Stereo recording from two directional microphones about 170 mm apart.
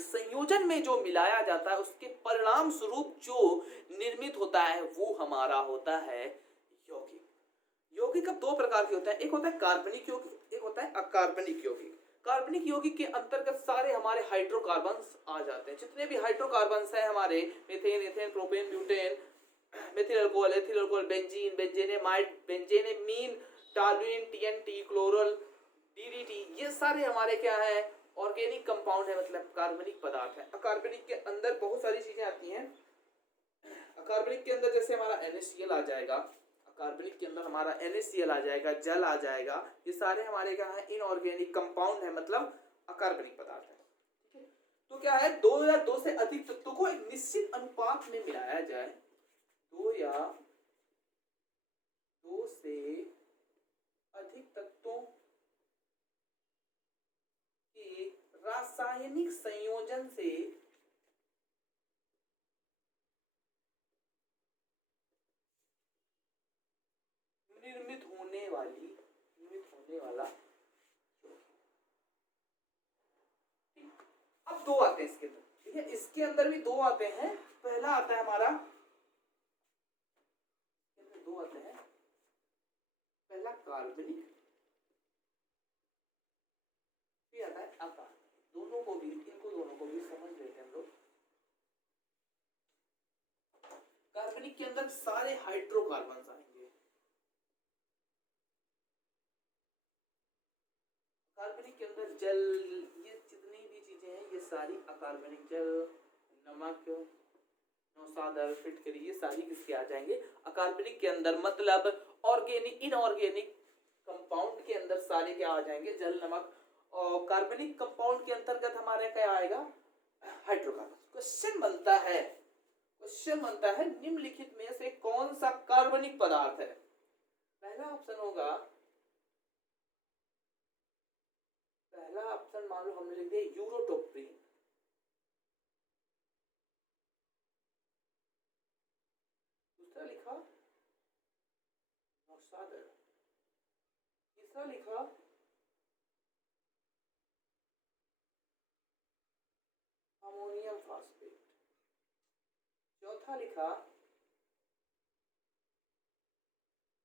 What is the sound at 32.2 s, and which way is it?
A woman's voice, 20° left (ahead or behind).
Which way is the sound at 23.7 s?
10° left (ahead or behind).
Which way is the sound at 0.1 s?
10° left (ahead or behind).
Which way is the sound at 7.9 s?
Centre (ahead or behind).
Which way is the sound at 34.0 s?
40° left (ahead or behind).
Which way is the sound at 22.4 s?
10° left (ahead or behind).